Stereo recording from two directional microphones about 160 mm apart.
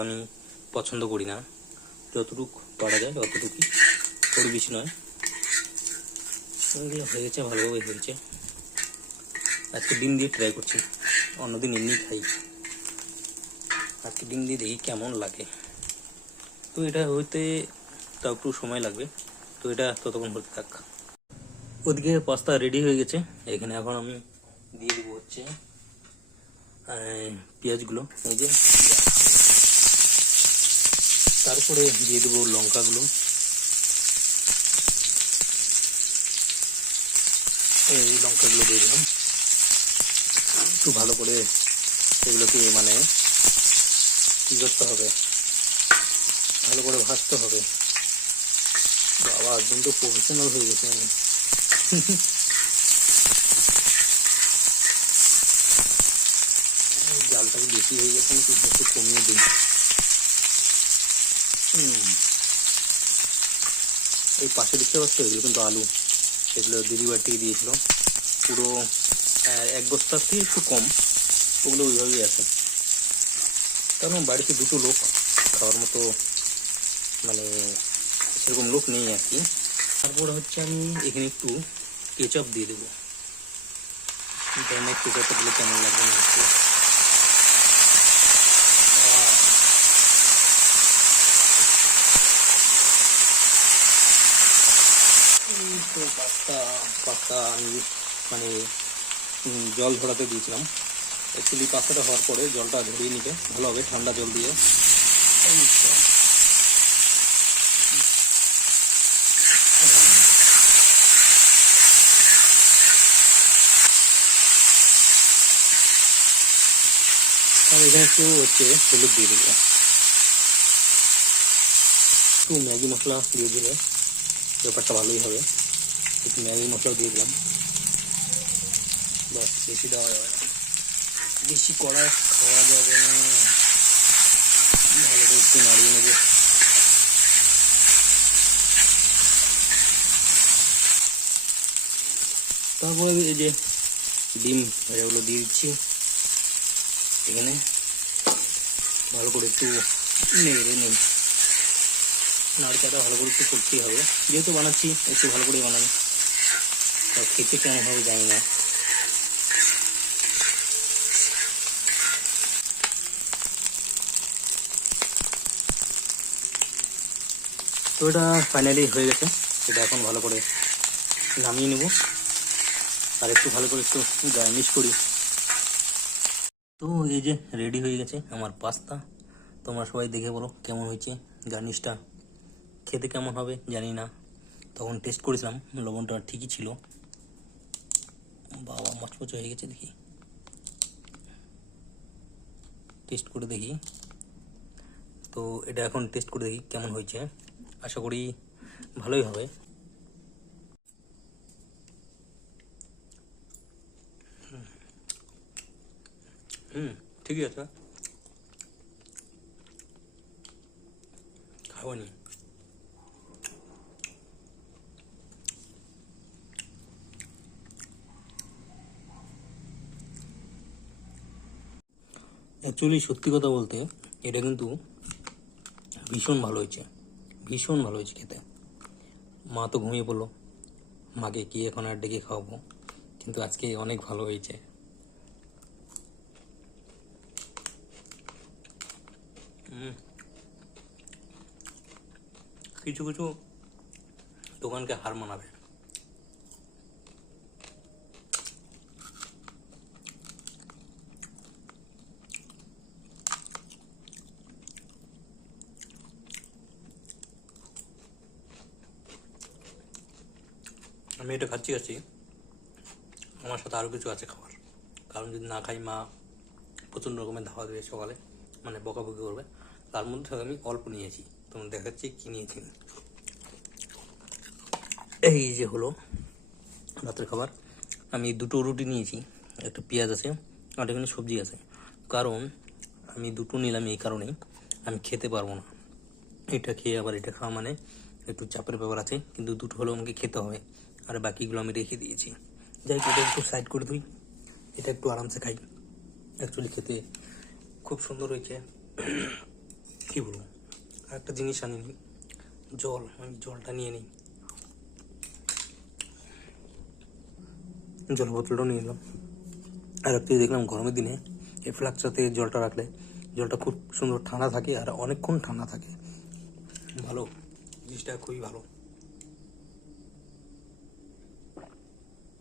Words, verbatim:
আমি পছন্দ করি না, যতটুকু করা যায় ততটুকুই করে, বেশি নয়। হয়েছে, ভালোভাবে হয়েছে। আজকে ডিম দিয়ে ট্রাই করছি, অন্যদিন এমনি খাই, আজকে ডিম দিয়ে দেখি কেমন লাগে। তো এটা হইতে তাও একটু সময় লাগবে, তো এটা ততক্ষণ হতে থাক। ওদিকে পাস্তা রেডি হয়ে গেছে, এখানে এখন আমি দিয়ে দেবো হচ্ছে পেঁয়াজগুলো, এই যে, তারপরে দিয়ে দেবো লঙ্কাগুলো, এই লঙ্কাগুলো দিয়ে দিলাম। একটু ভালো করে এগুলোকে মানে কি করতে হবে, ভালো করে ভাজতে হবে। বাবা একদম তো প্রফেশনাল হয়ে গেছে আমি। জালটাকে বেশি হয়ে গেছে, আমি একটু কমিয়ে দিই। এই পাশে দেখতে পাচ্ছ, এগুলো কিন্তু আলু, এগুলো দিদি বাড়ি থেকে দিয়েছিল, পুরো এক বস্তার থেকে একটু কম, ওগুলো ওইভাবেই আছে। কারণ বাড়িতে দুটো লোক খাওয়ার মতো মানে সেরকম লোক নেই আর কি। তারপরে হচ্ছে আমি এখানে একটু কেচাপ দিয়ে দেবো, কেচাপটা দিলে কেমন লাগবে না হচ্ছে। তো পাস্তা পাস্তা আমি মানে জল ধরাতে দিয়েছিলাম, অ্যাকচুয়ালি পাস্তাটা হওয়ার পরে জলটা ধরিয়ে নিতে ভালো হবে ঠান্ডা জল দিয়ে। আর এখানে একটু হচ্ছে হলুদ দিয়ে দেবো, একটু ম্যাগি মশলা দিয়ে দিলে ব্যাপারটা ভালোই হবে। একটু ম্যাগি মশলা দিয়ে দিলাম, বাস, বেশি দেওয়া যাবে না, বেশি কড়া খাওয়া যাবে না। ভালো করে একটু নাড়িয়ে নেব। তারপরে এই যে ডিম ভাজাগুলো দিয়ে দিচ্ছি এখানে, ভালো করে একটু নেড়ে নেই, নাড়চাটা ভালো করে একটু করতেই হবে, যেহেতু বানাচ্ছি একটু ভালো করে বানান, তা খেতে কেমন হবে জানি না। তো এটা ফাইনালি হয়ে গেছে, এটা এখন ভালো করে নামিয়ে নেব, আর একটু ভালো করে একটু গার্নিশ করি। তো এই যে রেডি হয়ে গেছে আমার পাস্তা। তোমরা সবাই দেখে বলো কেমন হয়েছে গার্নিশটা, খেতে কেমন হবে জানি না। তখন টেস্ট করেছিলাম, লবণটা ঠিকই ছিল। বাবা মচমচ হয়ে গেছে, দেখি টেস্ট করে দেখি। তো এটা এখন টেস্ট করে দেখি কেমন হয়েছে, আশা করি ভালোই হবে। হুম ঠিকই আছে, খাওয়ানি অ্যাকচুয়ালি সত্যি কথা বলতে এটা কিন্তু ভীষণ ভালো হয়েছে, ভীষণ ভালো হয়েছে খেতে। মা তো ঘুমিয়ে পড়লো, মাকে কি এখন আর ডেকে খাওয়াবো, কিন্তু আজকে অনেক ভালো হয়েছে। কিছু কিছু দোকানকে হার মানাবে। আমি এটা খাচ্ছি খাচ্ছি আমার সাথে আরও কিছু আছে খাবার, কারণ যদি না খাই মা প্রচণ্ড রকমের ধাওয়া দেবে সকালে, মানে বকাবকি করবে। তার মধ্যে আমি অল্প নিয়েছি, তোমার দেখাচ্ছি কি নিয়েছি। এই যে হলো রাতের খাবার, আমি দুটো রুটি নিয়েছি, একটা পেঁয়াজ আছে আর এখানে সবজি আছে। কারণ আমি দুটো নিলাম এই কারণেই, আমি খেতে পারবো না, এটা খেয়ে আবার এটা খাওয়া মানে একটু চাপের ব্যাপার আছে, কিন্তু দুটো হলেও আমাকে খেতে হবে। আর বাকিগুলো আমি রেখে দিয়েছি। যাই হোক, এটা একটু সাইড করে দিই, এটা একটু আরামসে খাই। অ্যাকচুয়ালি খেতে খুব সুন্দর হয়েছে, কী বলবো। আর একটা জিনিস আনিনি, জল, আমি জলটা নিয়ে নিই, জল বোতলটাও নিয়ে নিলাম। আর একটু দেখলাম গরমের দিনে এই ফ্লাক্সটাতে জলটা রাখলে জলটা খুব সুন্দর ঠান্ডা থাকে আর অনেকক্ষণ ঠান্ডা থাকে, ভালো জিনিসটা খুবই ভালো।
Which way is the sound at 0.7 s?
Centre (ahead or behind).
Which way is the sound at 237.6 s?
5° left (ahead or behind).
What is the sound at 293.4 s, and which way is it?
Speech, 10° left (ahead or behind).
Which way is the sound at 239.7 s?
Centre (ahead or behind).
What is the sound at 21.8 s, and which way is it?
Speech, 15° right (ahead or behind).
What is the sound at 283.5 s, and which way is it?
Speech, 5° left (ahead or behind).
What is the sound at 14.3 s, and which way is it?
Speech, 5° right (ahead or behind).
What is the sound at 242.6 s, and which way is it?
Speech, 5° left (ahead or behind).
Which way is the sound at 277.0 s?
25° left (ahead or behind).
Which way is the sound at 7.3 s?
40° right (ahead or behind).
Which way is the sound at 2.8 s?
40° right (ahead or behind).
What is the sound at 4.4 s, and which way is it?
Speech, 40° right (ahead or behind).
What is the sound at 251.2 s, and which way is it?
Biting, 40° left (ahead or behind).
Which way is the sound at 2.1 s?
20° right (ahead or behind).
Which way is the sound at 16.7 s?
5° right (ahead or behind).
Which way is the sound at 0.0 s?
10° right (ahead or behind).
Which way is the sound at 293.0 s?
10° right (ahead or behind).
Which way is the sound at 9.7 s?
20° right (ahead or behind).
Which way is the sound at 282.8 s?
15° left (ahead or behind).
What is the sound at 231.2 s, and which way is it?
Speech, 30° left (ahead or behind).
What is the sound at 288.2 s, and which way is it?
Speech, 20° left (ahead or behind).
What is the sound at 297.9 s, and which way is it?
Speech, 5° left (ahead or behind).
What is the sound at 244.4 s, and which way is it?
A man's voice, centre (ahead or behind).